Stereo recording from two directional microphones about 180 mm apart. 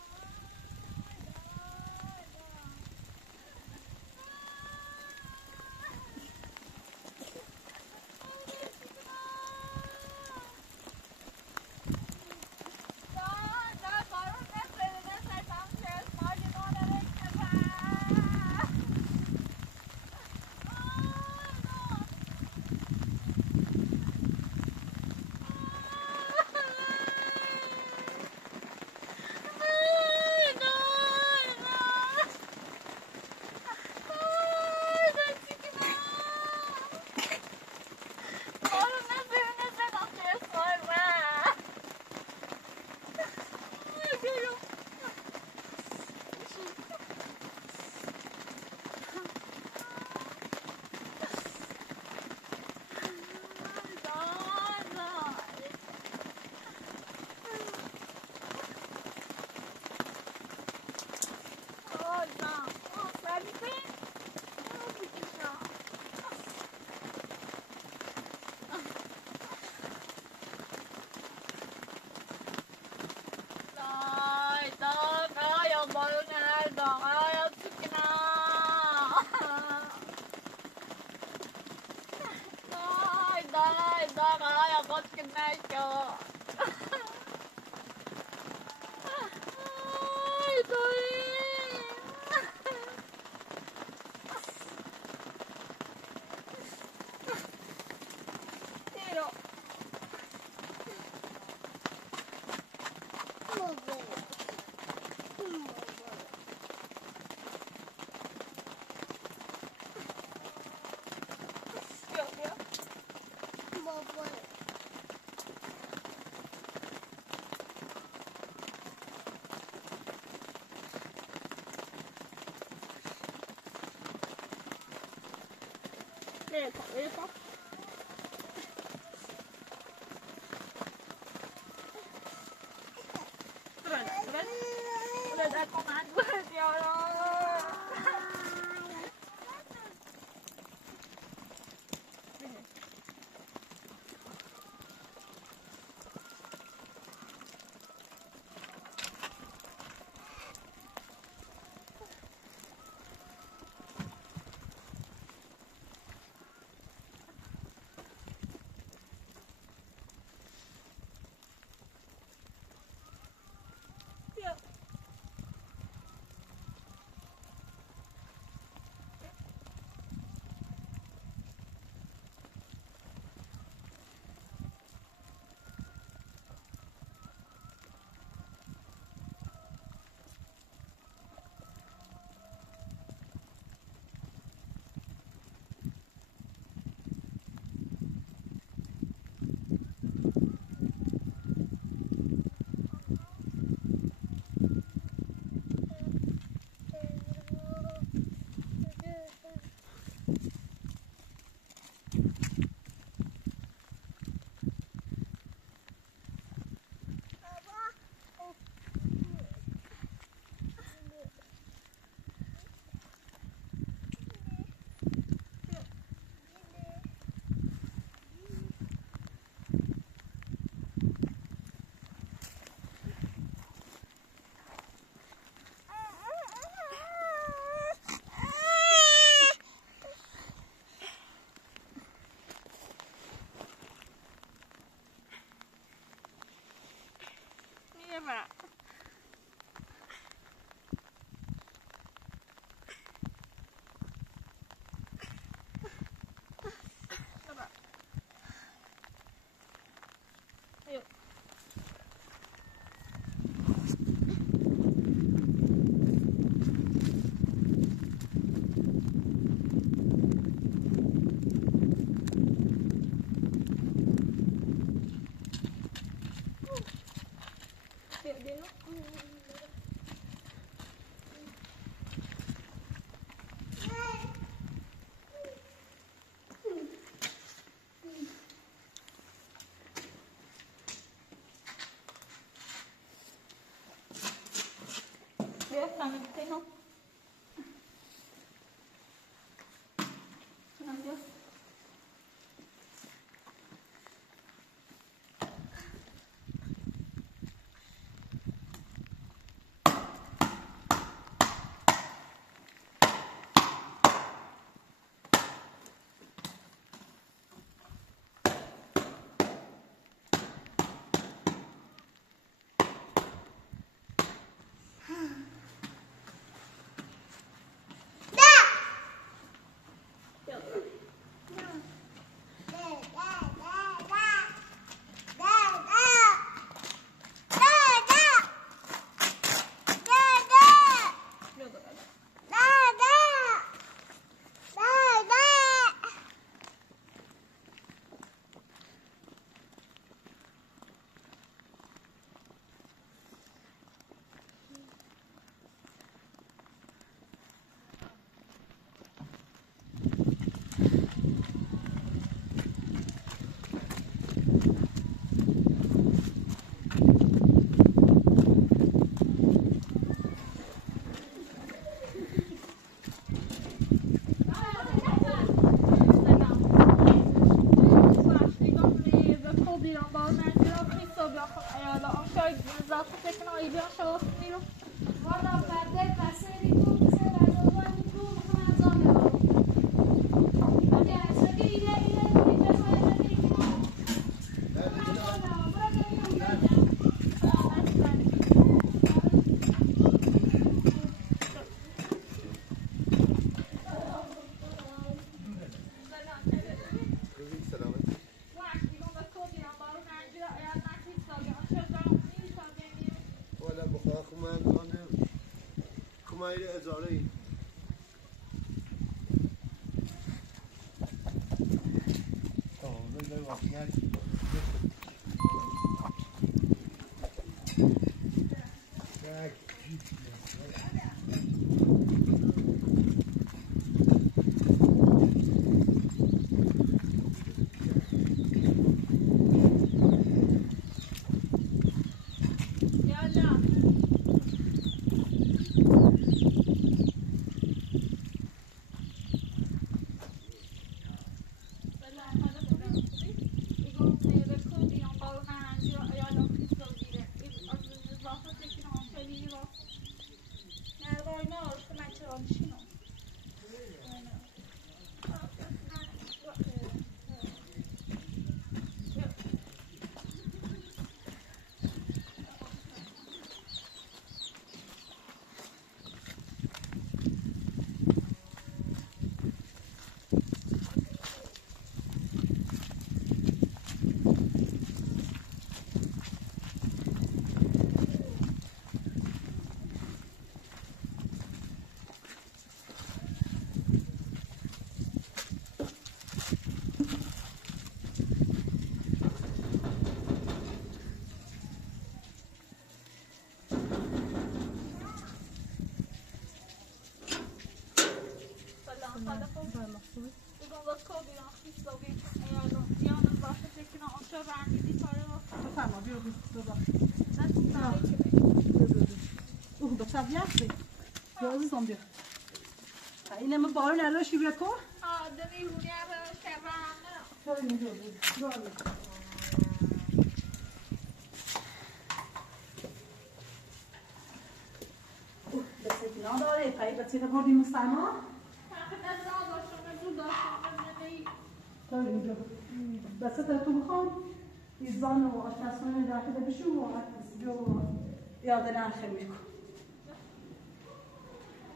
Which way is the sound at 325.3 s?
10° left (ahead or behind).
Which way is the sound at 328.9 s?
15° right (ahead or behind).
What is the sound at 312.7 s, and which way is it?
Fireworks, 35° left (ahead or behind).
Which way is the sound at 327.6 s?
5° left (ahead or behind).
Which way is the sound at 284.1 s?
Centre (ahead or behind).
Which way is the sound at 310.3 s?
35° left (ahead or behind).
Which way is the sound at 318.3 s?
Centre (ahead or behind).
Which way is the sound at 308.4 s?
20° left (ahead or behind).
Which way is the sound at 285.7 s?
10° right (ahead or behind).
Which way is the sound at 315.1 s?
Centre (ahead or behind).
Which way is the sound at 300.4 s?
5° left (ahead or behind).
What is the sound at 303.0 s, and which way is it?
Chop, 5° left (ahead or behind).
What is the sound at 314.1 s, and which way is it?
Chop, 35° left (ahead or behind).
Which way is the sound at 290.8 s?
5° right (ahead or behind).